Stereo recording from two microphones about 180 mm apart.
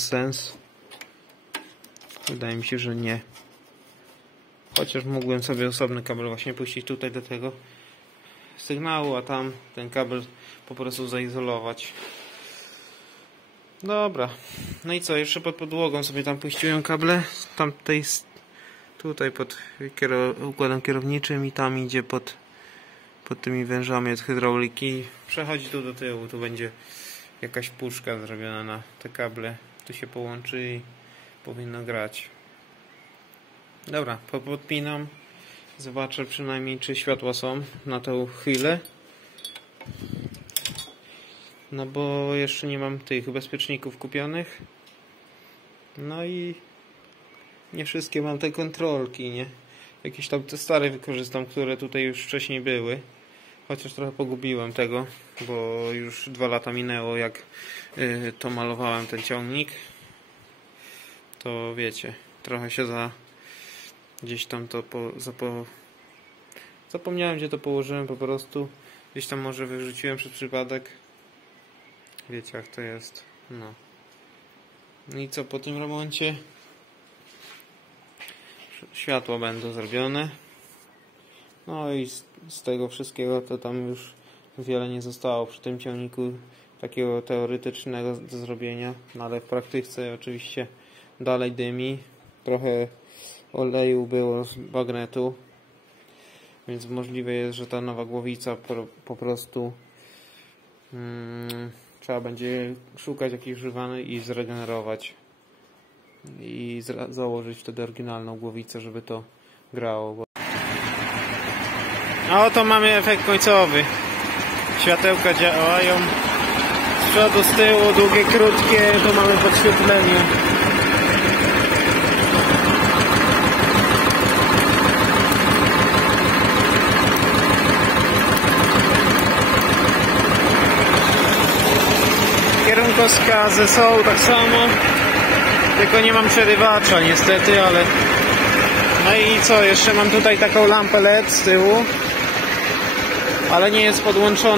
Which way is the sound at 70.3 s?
30° left (ahead or behind).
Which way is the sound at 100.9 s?
Centre (ahead or behind).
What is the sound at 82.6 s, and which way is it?
Speech, centre (ahead or behind).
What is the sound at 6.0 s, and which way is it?
Speech, 35° left (ahead or behind).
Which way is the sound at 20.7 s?
10° left (ahead or behind).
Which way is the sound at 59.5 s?
40° left (ahead or behind).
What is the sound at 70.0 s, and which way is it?
Speech, 20° left (ahead or behind).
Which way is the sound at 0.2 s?
25° left (ahead or behind).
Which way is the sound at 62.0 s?
25° left (ahead or behind).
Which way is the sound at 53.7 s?
10° right (ahead or behind).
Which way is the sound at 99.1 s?
20° left (ahead or behind).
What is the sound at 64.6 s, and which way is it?
Speech, 20° left (ahead or behind).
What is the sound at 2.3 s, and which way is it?
Speech, 15° left (ahead or behind).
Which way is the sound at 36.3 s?
10° left (ahead or behind).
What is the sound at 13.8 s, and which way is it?
Speech, 5° left (ahead or behind).